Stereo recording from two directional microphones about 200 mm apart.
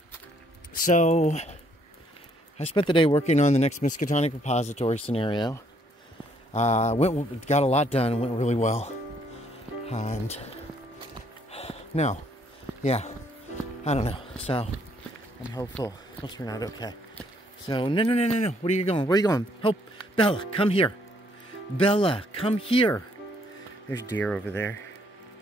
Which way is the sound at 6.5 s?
35° left (ahead or behind).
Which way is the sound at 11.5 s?
30° left (ahead or behind).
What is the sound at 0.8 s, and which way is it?
Speech, 35° left (ahead or behind).